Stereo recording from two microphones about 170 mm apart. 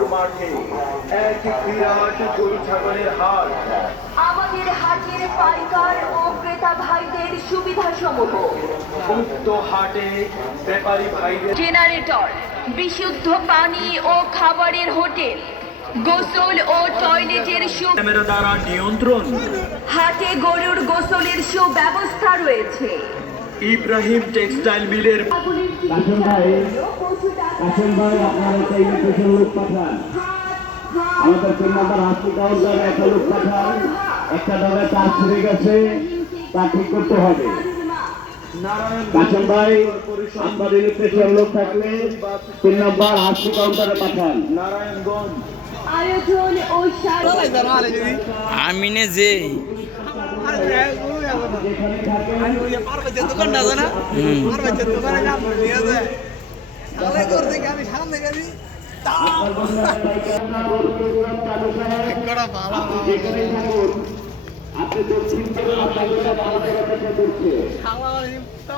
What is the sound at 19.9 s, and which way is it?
A man's voice, 40° right (ahead or behind).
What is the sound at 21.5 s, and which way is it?
A woman's voice, 25° right (ahead or behind).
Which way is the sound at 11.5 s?
55° right (ahead or behind).